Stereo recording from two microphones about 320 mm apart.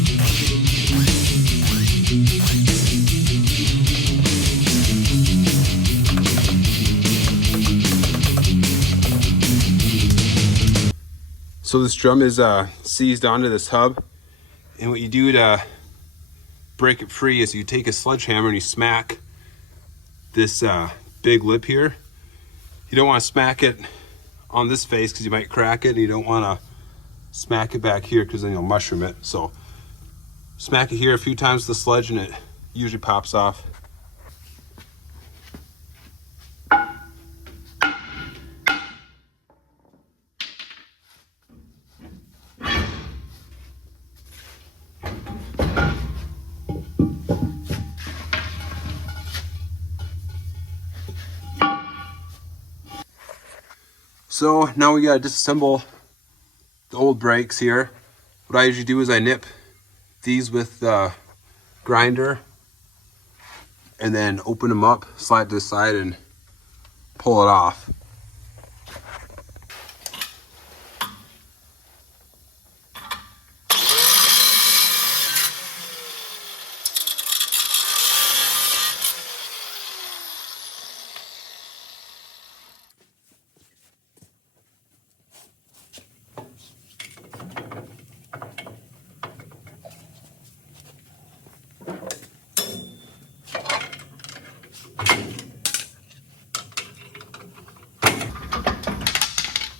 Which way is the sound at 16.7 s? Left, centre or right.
Centre.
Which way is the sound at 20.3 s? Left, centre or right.
Left.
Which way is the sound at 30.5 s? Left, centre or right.
Centre.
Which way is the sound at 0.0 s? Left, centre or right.
Centre.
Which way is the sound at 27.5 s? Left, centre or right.
Centre.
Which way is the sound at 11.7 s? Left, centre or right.
Centre.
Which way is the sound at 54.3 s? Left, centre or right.
Centre.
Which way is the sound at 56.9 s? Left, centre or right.
Centre.